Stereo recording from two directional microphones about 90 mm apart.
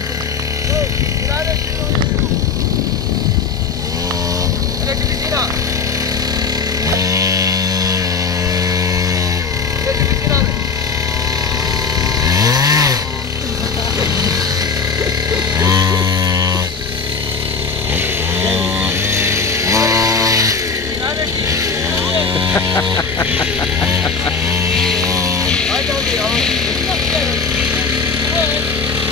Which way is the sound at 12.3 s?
40° right (ahead or behind).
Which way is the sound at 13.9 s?
40° right (ahead or behind).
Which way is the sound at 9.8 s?
35° right (ahead or behind).